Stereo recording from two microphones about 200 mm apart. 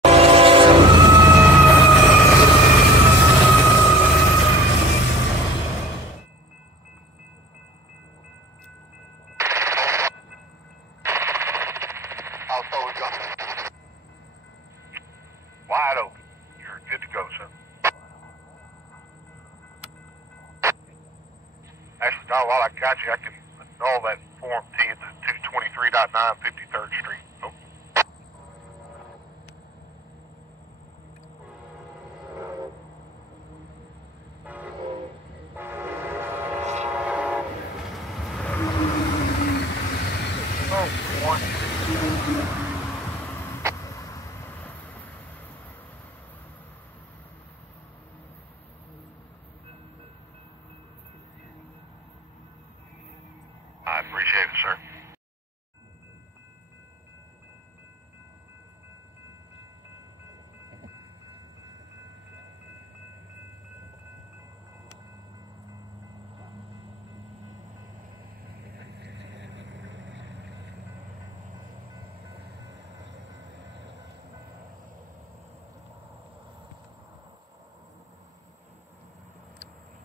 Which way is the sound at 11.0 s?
15° right (ahead or behind).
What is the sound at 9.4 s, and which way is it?
Machine gun, 15° right (ahead or behind).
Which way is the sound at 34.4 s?
10° right (ahead or behind).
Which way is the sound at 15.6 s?
15° right (ahead or behind).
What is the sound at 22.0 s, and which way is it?
Speech, 15° right (ahead or behind).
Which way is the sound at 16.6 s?
15° right (ahead or behind).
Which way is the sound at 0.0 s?
30° right (ahead or behind).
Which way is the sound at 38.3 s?
5° left (ahead or behind).